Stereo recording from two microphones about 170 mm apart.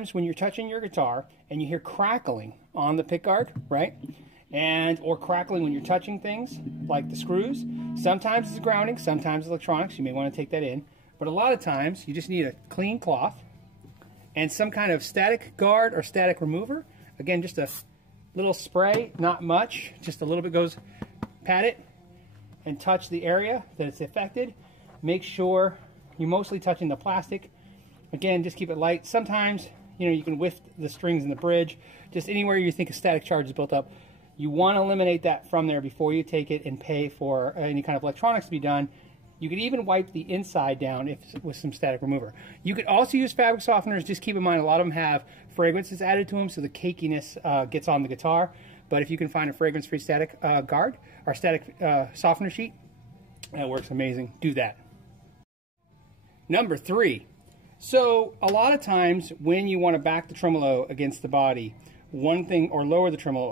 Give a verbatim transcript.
when you're touching your guitar and you hear crackling on the pickguard, right? And or crackling when you're touching things like the screws. Sometimes it's grounding, sometimes electronics. You may want to take that in. But a lot of times you just need a clean cloth and some kind of static guard or static remover. Again, just a little spray, not much, just a little bit goes, pat it and touch the area that it's affected. Make sure you're mostly touching the plastic. Again, just keep it light. Sometimes, you know, you can whiff the strings in the bridge, just anywhere you think a static charge is built up. You want to eliminate that from there before you take it and pay for any kind of electronics to be done. You could even wipe the inside down if with some static remover. You could also use fabric softeners. Just keep in mind a lot of them have fragrances added to them, so the cakiness uh, gets on the guitar. But if you can find a fragrance-free static uh, guard or static uh, softener sheet, that works amazing. Do that. Number three. So a lot of times when you want to back the tremolo against the body, one thing, or lower the tremolo,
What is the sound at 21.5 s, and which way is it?
Speech, 50° right (ahead or behind).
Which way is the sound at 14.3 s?
50° right (ahead or behind).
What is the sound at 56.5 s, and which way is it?
Speech, 50° right (ahead or behind).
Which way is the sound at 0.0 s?
45° right (ahead or behind).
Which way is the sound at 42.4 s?
55° right (ahead or behind).